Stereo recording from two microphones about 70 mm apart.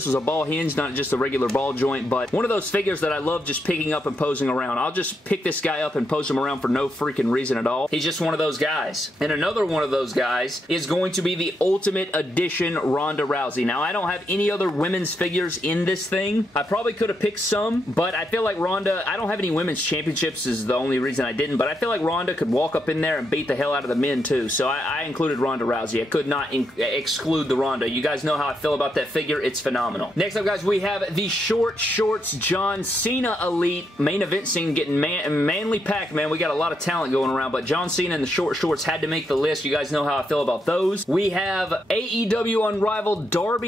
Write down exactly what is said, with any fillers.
was a ball hinge, not just a regular ball joint, but one of those figures that I love just picking up and posing around. I'll just pick this guy up and pose him around for no freaking reason at all. He's just one of those guys. And another one of those guys is going to be the Ultimate Edition Ronda Rousey. Now, I don't have any other women's figures in this thing. I probably could have picked some, but I feel like Ronda, I don't have any women's championships is the only reason I didn't, but I feel like Ronda could walk up in there and beat the hell out of the men too, so I, I included Ronda Rousey. I could not exclude the Ronda. You guys know how I feel about that figure. It's phenomenal. Next up, guys, we have the Short Shorts John Cena Elite main event scene getting man manly packed, man. We got a lot of talent going around, but John Cena and the Short Shorts had to make the list. You guys know how I feel about those. We have A E W Unrivaled Darby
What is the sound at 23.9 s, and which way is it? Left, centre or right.
Speech, centre.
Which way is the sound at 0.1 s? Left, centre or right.
Left.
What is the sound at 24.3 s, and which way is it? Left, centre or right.
Speech, left.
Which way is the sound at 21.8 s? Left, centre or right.
Centre.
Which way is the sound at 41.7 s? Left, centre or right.
Centre.